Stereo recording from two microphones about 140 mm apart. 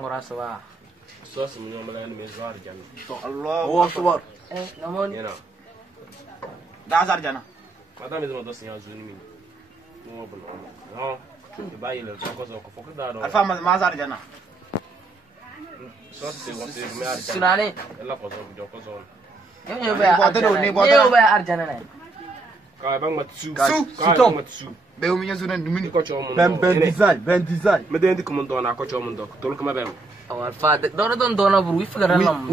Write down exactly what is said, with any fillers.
Murasawa. Sos mo mo lang mezar jana. To Allah. Allahu akbar. Eh, namon. You know. Dazar jana. Madame is not saying azuni mi. Mo bon. No. The bayi le ko so ko foko da do. Alfa mazar jana. Sos se ko se me arjana. Sunane. Ella ko so ko so. Yo yo ba arjana. Yo ba arjana ne. Ka bang matsu. Ka bang matsu. Be o minha zona no mini ko chomo. Ben ben design, ben design. Me dentro como dona ko chomo dok. Tolo como bem. Awal fa. Dona don dona buru ifgara lam.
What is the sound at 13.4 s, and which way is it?
A man's voice, 5° left (ahead or behind).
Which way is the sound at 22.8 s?
25° right (ahead or behind).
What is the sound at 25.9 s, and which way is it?
A man's voice, 35° right (ahead or behind).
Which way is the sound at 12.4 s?
20° right (ahead or behind).